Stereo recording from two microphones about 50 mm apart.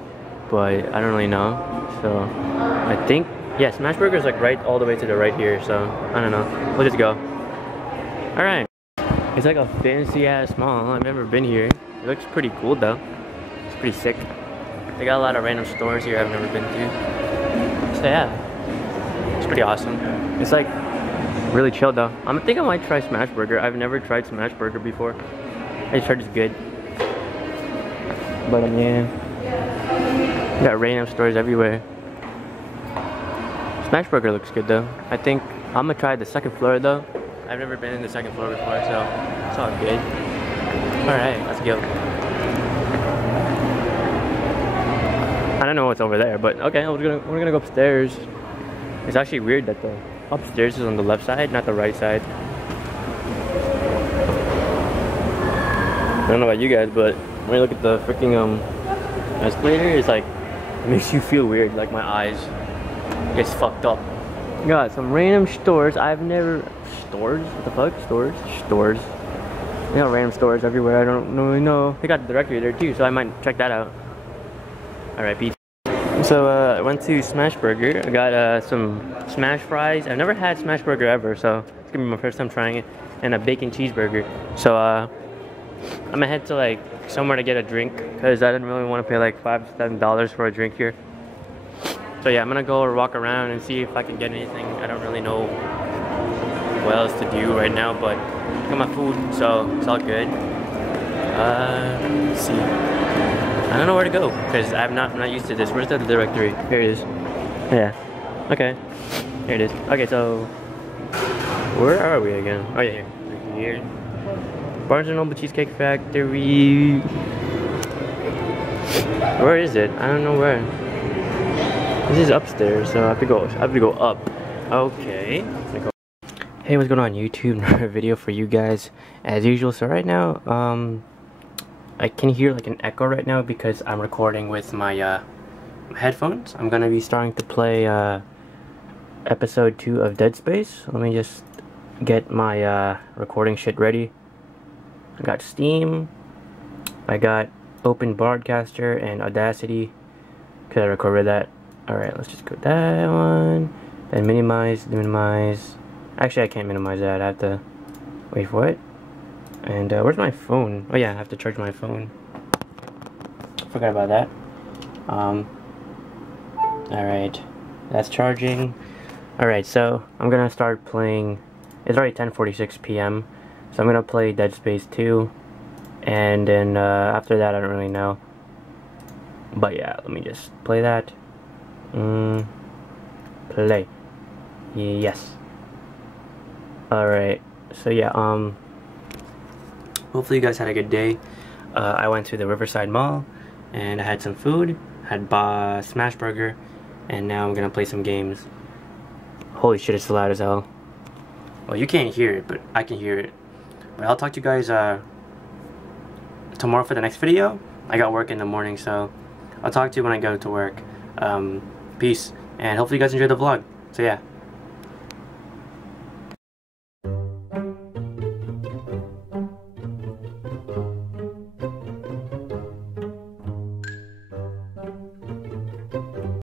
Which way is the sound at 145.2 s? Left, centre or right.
Right.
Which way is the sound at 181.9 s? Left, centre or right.
Right.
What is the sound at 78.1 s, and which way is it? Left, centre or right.
Speech, left.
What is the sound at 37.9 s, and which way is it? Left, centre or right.
A man's voice, centre.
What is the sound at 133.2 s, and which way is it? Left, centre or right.
Speech, left.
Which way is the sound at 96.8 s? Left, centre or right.
Centre.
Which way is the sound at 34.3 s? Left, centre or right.
Centre.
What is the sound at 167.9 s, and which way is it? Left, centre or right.
Speech, centre.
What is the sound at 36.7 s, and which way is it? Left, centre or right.
A man's voice, left.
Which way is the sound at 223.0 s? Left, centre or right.
Centre.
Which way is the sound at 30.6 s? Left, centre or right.
Left.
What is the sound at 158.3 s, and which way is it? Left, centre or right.
Speech, right.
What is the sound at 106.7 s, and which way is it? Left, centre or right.
Speech, left.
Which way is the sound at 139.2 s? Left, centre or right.
Right.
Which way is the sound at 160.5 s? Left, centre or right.
Right.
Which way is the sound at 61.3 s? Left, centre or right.
Left.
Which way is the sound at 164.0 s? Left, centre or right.
Centre.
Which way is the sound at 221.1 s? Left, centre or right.
Centre.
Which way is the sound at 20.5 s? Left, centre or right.
Left.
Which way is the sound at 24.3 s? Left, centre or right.
Centre.